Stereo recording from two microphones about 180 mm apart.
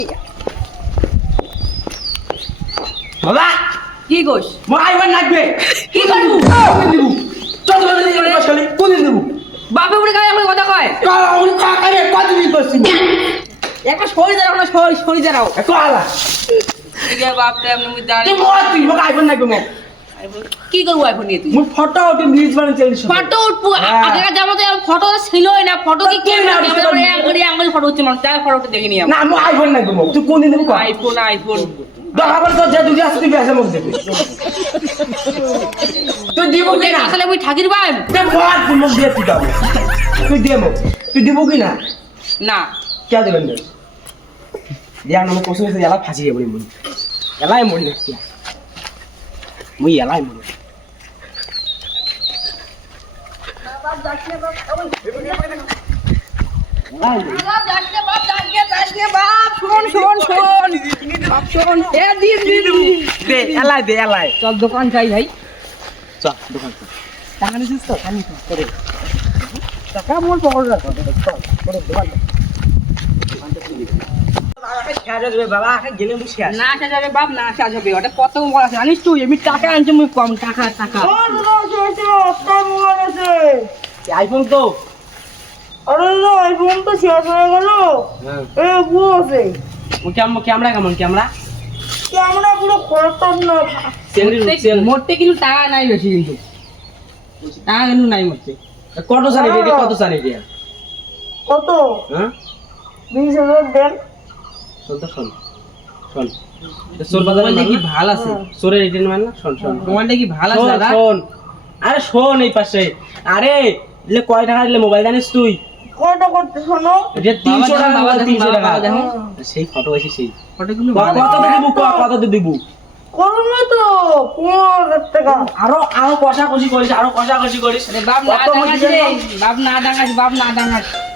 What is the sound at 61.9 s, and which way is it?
A man's voice, 55° right (ahead or behind).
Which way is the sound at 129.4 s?
35° left (ahead or behind).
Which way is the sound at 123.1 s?
10° right (ahead or behind).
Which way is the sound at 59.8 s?
10° right (ahead or behind).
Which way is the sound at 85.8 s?
Centre (ahead or behind).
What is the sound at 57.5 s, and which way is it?
Speech, 5° right (ahead or behind).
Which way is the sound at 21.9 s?
Centre (ahead or behind).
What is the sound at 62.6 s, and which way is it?
Speech, centre (ahead or behind).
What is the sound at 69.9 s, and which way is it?
Speech, centre (ahead or behind).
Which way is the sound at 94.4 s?
5° left (ahead or behind).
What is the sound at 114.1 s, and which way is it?
A man's voice, centre (ahead or behind).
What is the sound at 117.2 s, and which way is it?
A man's voice, 5° left (ahead or behind).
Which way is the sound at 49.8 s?
5° left (ahead or behind).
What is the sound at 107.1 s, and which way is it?
A man's voice, 5° left (ahead or behind).